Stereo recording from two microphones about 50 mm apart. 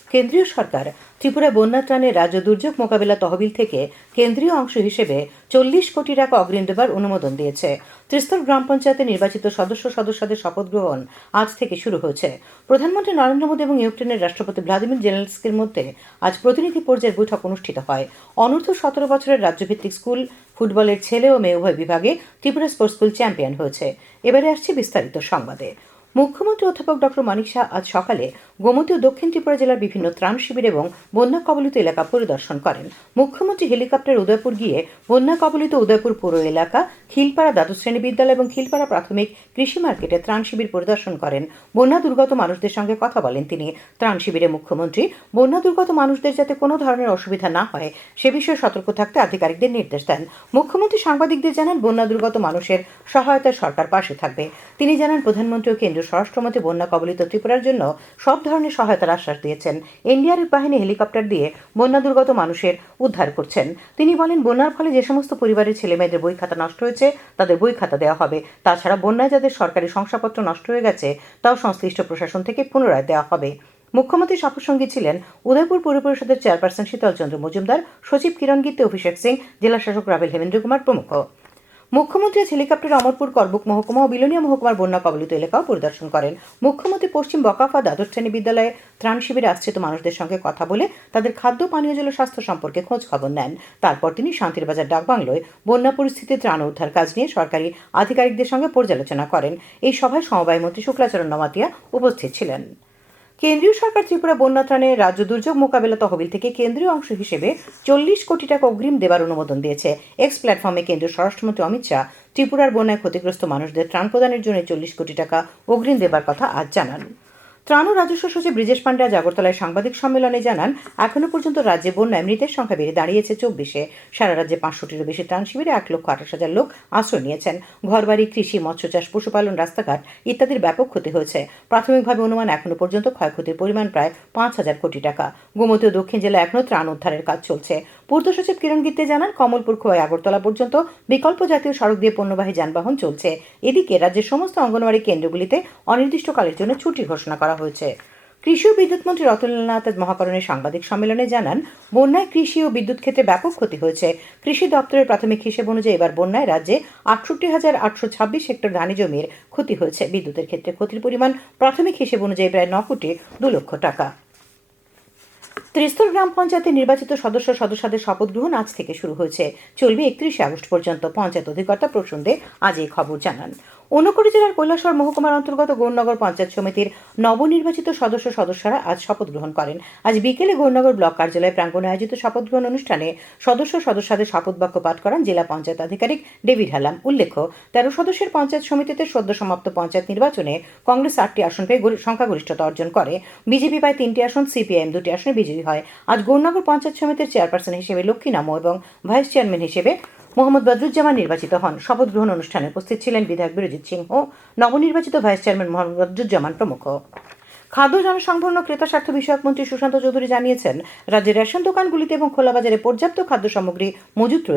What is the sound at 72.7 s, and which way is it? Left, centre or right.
Speech, left.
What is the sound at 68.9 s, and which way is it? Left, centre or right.
Speech, left.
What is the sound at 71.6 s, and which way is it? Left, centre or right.
Speech, left.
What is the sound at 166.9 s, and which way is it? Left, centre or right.
Speech, left.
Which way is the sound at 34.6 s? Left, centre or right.
Left.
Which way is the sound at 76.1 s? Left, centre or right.
Left.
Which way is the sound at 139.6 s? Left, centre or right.
Left.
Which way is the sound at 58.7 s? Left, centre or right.
Left.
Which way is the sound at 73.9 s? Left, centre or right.
Left.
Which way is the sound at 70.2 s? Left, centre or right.
Left.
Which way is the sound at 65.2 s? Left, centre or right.
Left.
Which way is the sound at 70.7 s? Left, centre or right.
Left.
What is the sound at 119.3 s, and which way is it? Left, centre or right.
Speech, left.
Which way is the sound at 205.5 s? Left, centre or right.
Centre.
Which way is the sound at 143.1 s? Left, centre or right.
Left.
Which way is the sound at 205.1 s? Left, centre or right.
Left.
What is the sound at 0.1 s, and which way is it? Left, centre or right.
Speech, left.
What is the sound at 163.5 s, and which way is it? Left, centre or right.
Speech, left.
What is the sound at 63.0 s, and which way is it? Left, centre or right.
Speech, left.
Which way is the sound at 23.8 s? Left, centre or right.
Left.